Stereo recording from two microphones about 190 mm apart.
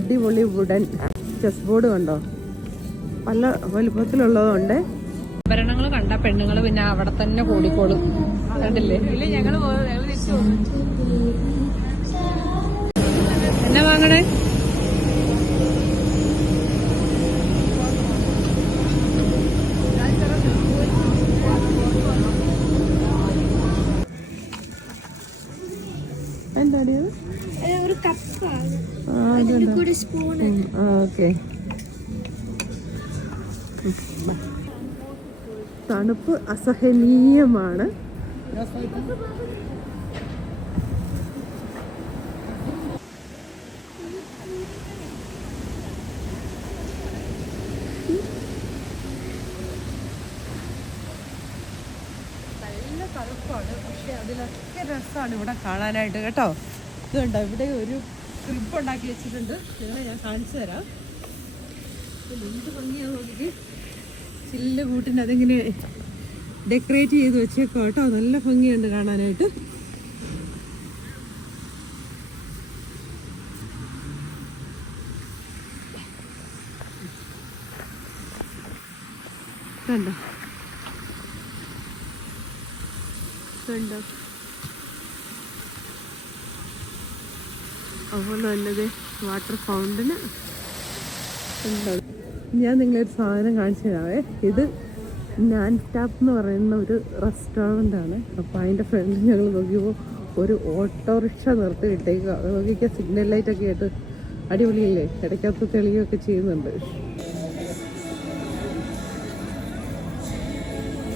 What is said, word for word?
അടിപൊളി wooden chess board കണ്ടോ, പല വലുപ്പത്തിലുള്ളതുണ്ട്. ആഭരണങ്ങൾ കണ്ട പെണ്ണുങ്ങൾ പിന്നെ അവിടെ തന്നെ കൂടിക്കോളും. കണ്ടില്ലേ? ഇല്ല, ഞങ്ങള് എന്നാ വാങ്ങണേ? എന്താടി? ഒരു കപ്പ്. ഓക്കെ. തണുപ്പ് അസഹനീയമാണ്. നല്ല തണുപ്പാണ്, പക്ഷെ അതിലൊക്കെ രസമാണ് ഇവിടെ കാണാനായിട്ട് കേട്ടോ. ഇതുണ്ടോ, ഇവിടെ ഒരു ക്ലിപ്പ് ഉണ്ടാക്കി വെച്ചിട്ടുണ്ട്, നിങ്ങളെ ഞാൻ കാണിച്ചു തരാം. എന്ത് ഭംഗിയാന്ന് നോക്കിയിട്ട് ചില്ല് കൂട്ടിൻ്റെ അതിങ്ങനെ ഡെക്കറേറ്റ് ചെയ്ത് വെച്ചേക്കോ കേട്ടോ. നല്ല ഭംഗിയുണ്ട് കാണാനായിട്ട്. കണ്ടോ കണ്ടോ അതുപോലെ നല്ലത് വാട്ടർ ഫൗണ്ടന് ഉണ്ടോ. ഞാൻ നിങ്ങളൊരു സാധനം കാണിച്ചു തരാവേ. ഇത് നാൻ ടാപ്പ് എന്ന് പറയുന്ന ഒരു റെസ്റ്റോറൻ്റ് ആണ്. അപ്പോൾ അതിൻ്റെ ഫ്രണ്ടിൽ ഞങ്ങൾ നോക്കിയപ്പോൾ ഒരു ഓട്ടോറിക്ഷ നിർത്തി ഇട്ടേക്കുക. അത് നോക്കിയാൽ സിഗ്നൽ ലൈറ്റൊക്കെ ആയിട്ട് അടിപൊളിയല്ലേ, ഇടയ്ക്കകത്ത് തെളിയുകയൊക്കെ ചെയ്യുന്നുണ്ട്.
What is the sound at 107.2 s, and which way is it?
Music, centre (ahead or behind).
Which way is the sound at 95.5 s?
15° right (ahead or behind).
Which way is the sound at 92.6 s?
20° right (ahead or behind).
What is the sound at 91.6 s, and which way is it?
Speech, centre (ahead or behind).